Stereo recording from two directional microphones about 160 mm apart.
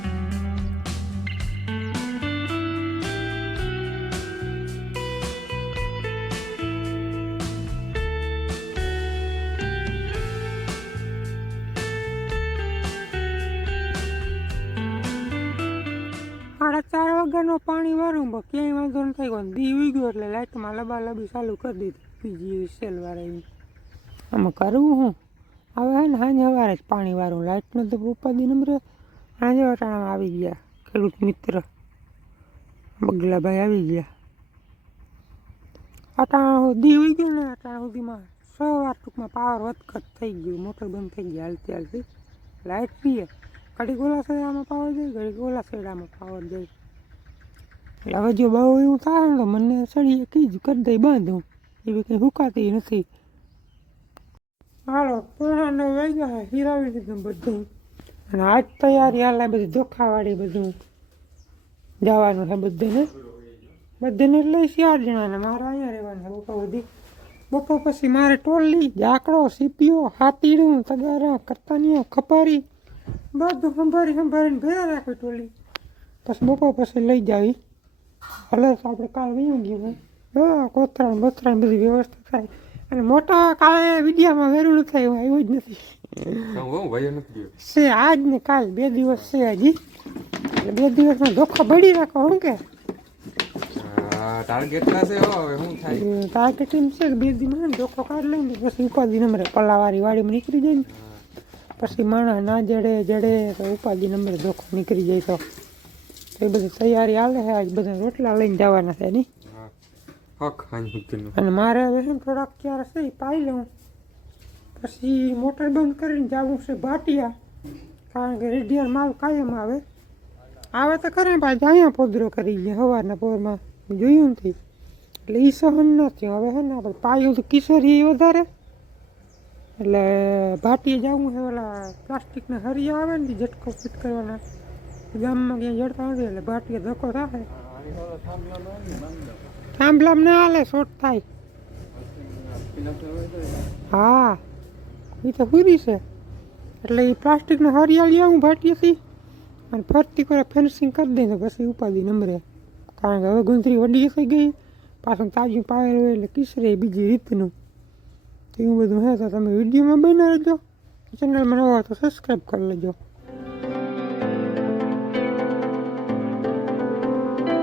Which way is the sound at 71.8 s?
30° right (ahead or behind).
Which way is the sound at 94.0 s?
25° left (ahead or behind).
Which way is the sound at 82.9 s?
45° right (ahead or behind).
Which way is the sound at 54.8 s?
10° left (ahead or behind).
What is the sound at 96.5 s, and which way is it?
Speech, 40° right (ahead or behind).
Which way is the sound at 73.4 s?
10° left (ahead or behind).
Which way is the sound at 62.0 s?
30° right (ahead or behind).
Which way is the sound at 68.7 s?
20° right (ahead or behind).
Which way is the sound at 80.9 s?
30° right (ahead or behind).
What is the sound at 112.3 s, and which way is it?
Speech, 15° left (ahead or behind).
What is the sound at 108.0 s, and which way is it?
Speech, 65° right (ahead or behind).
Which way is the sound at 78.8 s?
45° right (ahead or behind).